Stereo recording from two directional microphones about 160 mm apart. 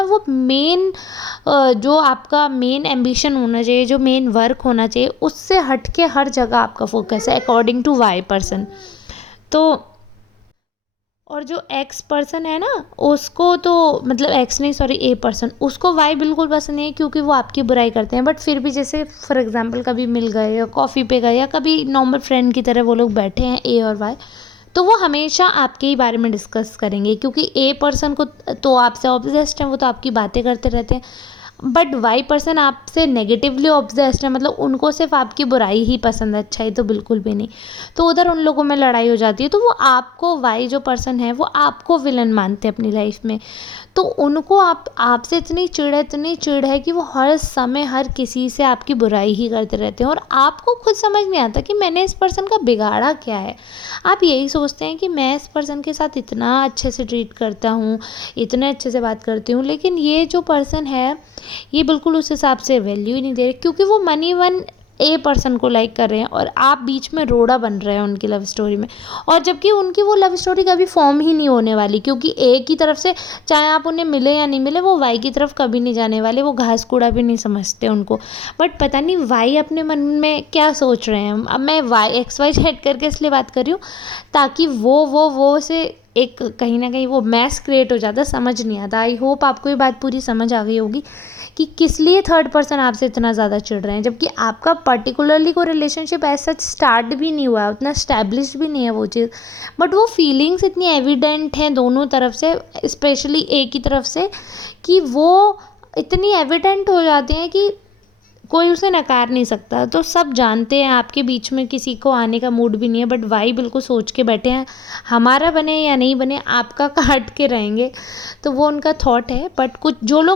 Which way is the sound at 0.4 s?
35° left (ahead or behind).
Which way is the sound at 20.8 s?
40° left (ahead or behind).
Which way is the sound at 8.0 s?
45° left (ahead or behind).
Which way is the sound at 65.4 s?
40° left (ahead or behind).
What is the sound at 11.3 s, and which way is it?
A woman's voice, 40° left (ahead or behind).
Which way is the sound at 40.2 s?
30° left (ahead or behind).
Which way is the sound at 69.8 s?
25° left (ahead or behind).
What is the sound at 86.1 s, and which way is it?
Speech, 35° left (ahead or behind).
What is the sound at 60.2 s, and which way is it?
A woman's voice, 30° left (ahead or behind).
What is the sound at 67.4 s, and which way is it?
A woman's voice, 25° left (ahead or behind).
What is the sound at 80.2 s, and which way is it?
A woman's voice, 35° left (ahead or behind).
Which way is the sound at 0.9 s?
25° left (ahead or behind).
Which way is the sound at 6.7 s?
35° left (ahead or behind).